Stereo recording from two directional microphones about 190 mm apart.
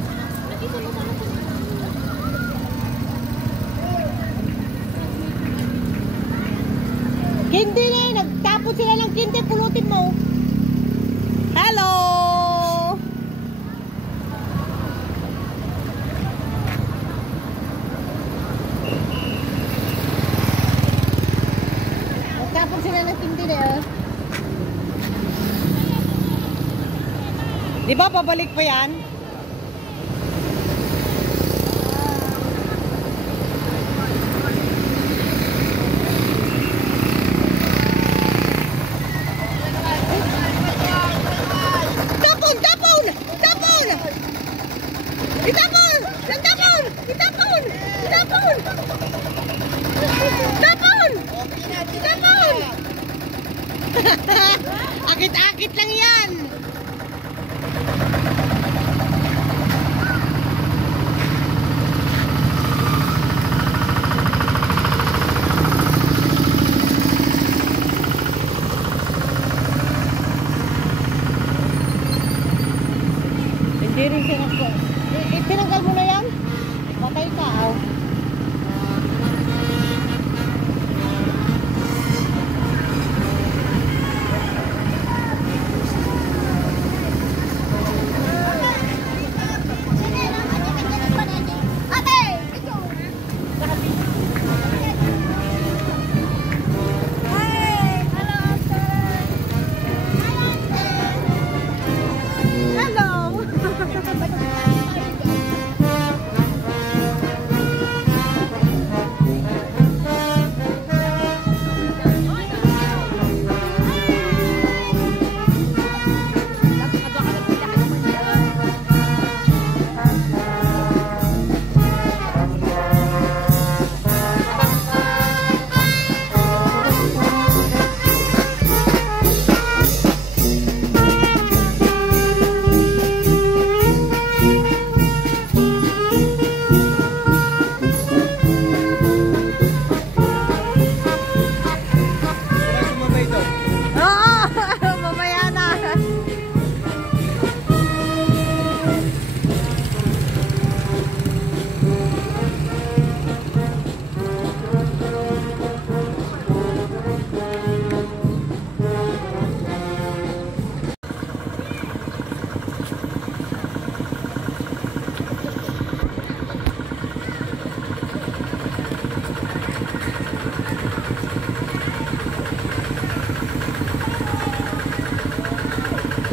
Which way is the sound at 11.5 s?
30° left (ahead or behind).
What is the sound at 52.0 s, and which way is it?
Vehicle, 55° left (ahead or behind).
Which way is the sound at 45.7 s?
60° left (ahead or behind).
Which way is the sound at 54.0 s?
50° left (ahead or behind).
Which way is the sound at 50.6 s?
70° left (ahead or behind).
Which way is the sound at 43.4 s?
50° left (ahead or behind).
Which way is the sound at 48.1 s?
55° left (ahead or behind).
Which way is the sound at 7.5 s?
45° left (ahead or behind).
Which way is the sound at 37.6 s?
55° right (ahead or behind).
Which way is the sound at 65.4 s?
10° right (ahead or behind).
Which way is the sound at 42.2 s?
50° left (ahead or behind).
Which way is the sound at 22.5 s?
45° left (ahead or behind).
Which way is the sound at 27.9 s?
35° left (ahead or behind).